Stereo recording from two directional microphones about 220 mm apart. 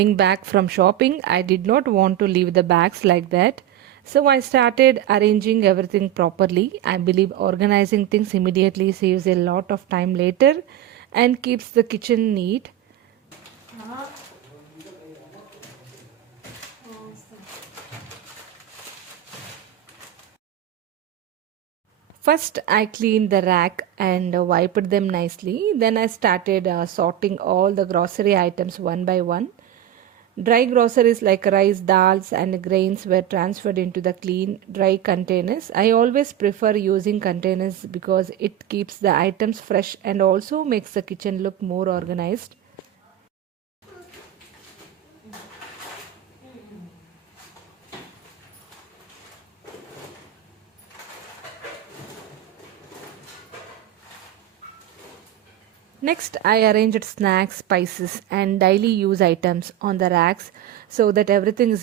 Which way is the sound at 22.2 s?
40° right (ahead or behind).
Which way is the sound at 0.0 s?
50° right (ahead or behind).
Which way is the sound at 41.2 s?
35° right (ahead or behind).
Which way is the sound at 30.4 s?
40° right (ahead or behind).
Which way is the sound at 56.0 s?
40° right (ahead or behind).